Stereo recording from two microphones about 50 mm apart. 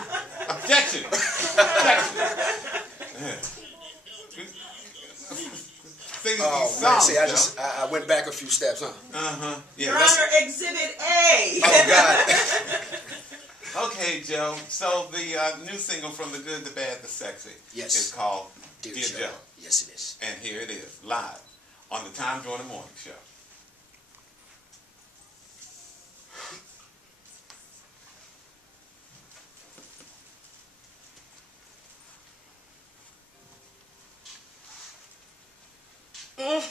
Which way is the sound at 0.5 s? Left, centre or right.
Centre.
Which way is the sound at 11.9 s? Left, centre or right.
Centre.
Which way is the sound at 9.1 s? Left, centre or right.
Centre.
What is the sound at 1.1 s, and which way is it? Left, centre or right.
Cough, centre.